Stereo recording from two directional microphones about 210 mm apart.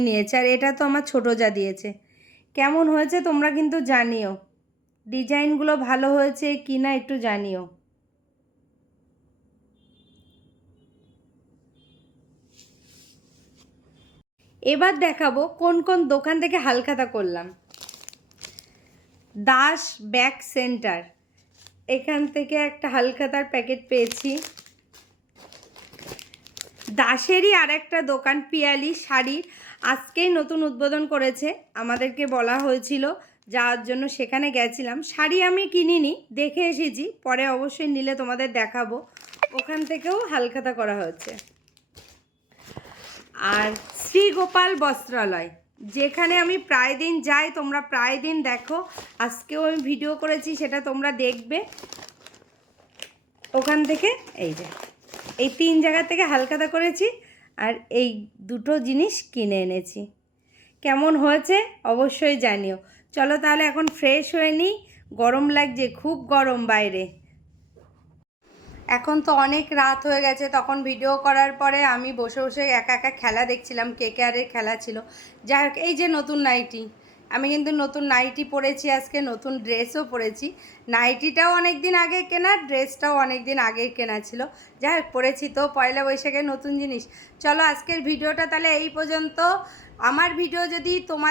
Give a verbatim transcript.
নিয়েছে, আর এটা তো আমার ছোটো যা দিয়েছে। কেমন হয়েছে তোমরা কিন্তু জানিও, ডিজাইনগুলো ভালো হয়েছে কি না একটু জানিও। এবার দেখাবো কোন কোন দোকান থেকে হালখাতা করলাম। দাস ব্যাগ সেন্টার, এখান থেকে একটা হালখাতার প্যাকেট পেয়েছি। দাসেরই আর একটা দোকান পিয়ালি শাড়ির, আজকেই নতুন উদ্বোধন করেছে, আমাদেরকে বলা হয়েছিল যাওয়ার জন্য, সেখানে গেছিলাম। শাড়ি আমি কিনিনি, দেখে এসেছি, পরে অবশ্যই নিলে তোমাদের দেখাবো। ওখান থেকেও হালখাতা করা হয়েছে। আর শ্রীগোপাল বস্ত্রালয়, যেখানে আমি প্রায় দিন যাই, তোমরা প্রায় দিন দেখো, আজকেও আমি ভিডিও করেছি, সেটা তোমরা দেখবে। ওখান থেকে এই যে এই তিন জায়গা থেকে হালখাতা করেছি, আর এই দুটো জিনিস কিনে এনেছি। কেমন হয়েছে অবশ্যই জানিও। চলো তাহলে এখন ফ্রেশ হয়ে নিই, গরম লাগছে, খুব গরম বাইরে। এখন তো অনেক রাত হয়ে গেছে, তখন ভিডিও করার পরে আমি বসে বসে একা একা খেলা দেখছিলাম, কেকেআরের খেলা ছিল। যাই হোক, এই যে নতুন নাইটি, আমি কিন্তু নতুন নাইটি পরেছি আজকে, নতুন ড্রেসও পরেছি। নাইটিটাও অনেক দিন আগে কেনা, ড্রেসটাও অনেক দিন আগেই কেনা ছিল। যাই হোক, পরেছি তো, পয়লা বৈশাখের নতুন জিনিস। চলো আজকের ভিডিওটা তাহলে এই পর্যন্ত। আমার ভিডিও যদি তোমার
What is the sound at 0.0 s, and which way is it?
A woman's voice, 15° left (ahead or behind).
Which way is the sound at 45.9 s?
10° left (ahead or behind).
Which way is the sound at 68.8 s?
15° left (ahead or behind).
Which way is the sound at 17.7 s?
20° right (ahead or behind).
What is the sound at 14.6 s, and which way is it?
A woman's voice, 10° left (ahead or behind).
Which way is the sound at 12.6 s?
25° right (ahead or behind).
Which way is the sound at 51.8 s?
10° right (ahead or behind).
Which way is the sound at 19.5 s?
10° left (ahead or behind).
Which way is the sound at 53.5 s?
5° left (ahead or behind).